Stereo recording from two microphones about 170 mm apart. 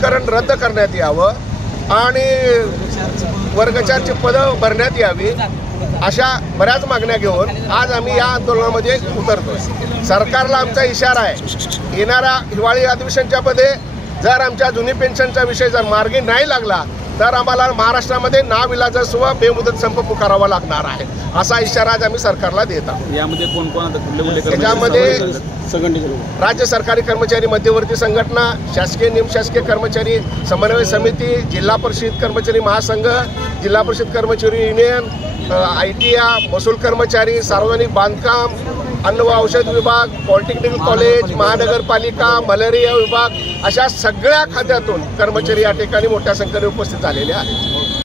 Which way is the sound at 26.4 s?
5° right (ahead or behind).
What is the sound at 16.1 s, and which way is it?
Speech, 5° left (ahead or behind).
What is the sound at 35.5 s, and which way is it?
Speech, 5° right (ahead or behind).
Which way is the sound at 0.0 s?
5° left (ahead or behind).